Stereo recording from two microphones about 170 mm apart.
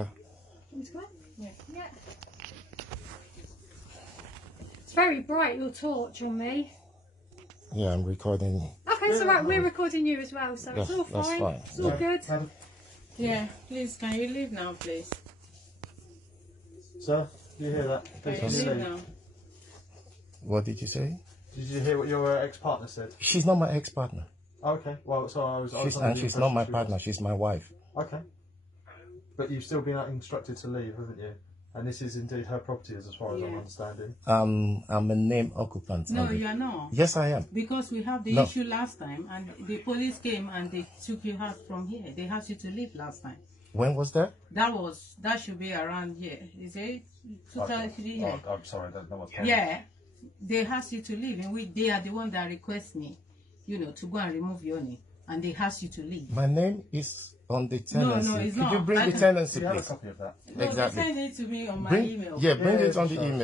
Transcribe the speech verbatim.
Yeah. Yeah. It's very bright, your torch on me. Yeah, I'm recording. Okay, it's alright, we're recording you as well, so that's, it's all fine. fine. It's all yeah. good. Yeah, please, can you leave now, please? Sir, did you hear that? Please, can you leave now? What did you say? Did you hear what your uh, ex-partner said? She's not my ex-partner. Oh, okay, well, so I was... I was she's and she's not my she partner, was. she's my wife. Okay. But you've still been instructed to leave, haven't you? And this is indeed her property, as far as yeah. I'm understanding. Um, I'm a named occupant. No, you are not. Yes, I am. Because we have the no. issue last time, and the police came and they took your house from here. They asked you to leave last time. When was that? That was, that should be around here. Is it? two thousand three? Oh, I'm sorry, that, that was probably. Yeah. They asked you to leave, and we, they are the one that request me, you know, to go and remove your name. And they asked you to leave. My name is on the tenancy. No, no, it's Could not. you bring I the tenancy, please? You have a copy of that. No, exactly. Send it to me on my bring, email. Yeah, bring yeah, it on the sure. email.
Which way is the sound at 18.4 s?
10° left (ahead or behind).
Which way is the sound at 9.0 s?
15° left (ahead or behind).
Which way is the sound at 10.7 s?
Centre (ahead or behind).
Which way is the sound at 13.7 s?
Centre (ahead or behind).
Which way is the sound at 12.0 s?
15° left (ahead or behind).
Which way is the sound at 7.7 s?
Centre (ahead or behind).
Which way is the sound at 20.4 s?
10° right (ahead or behind).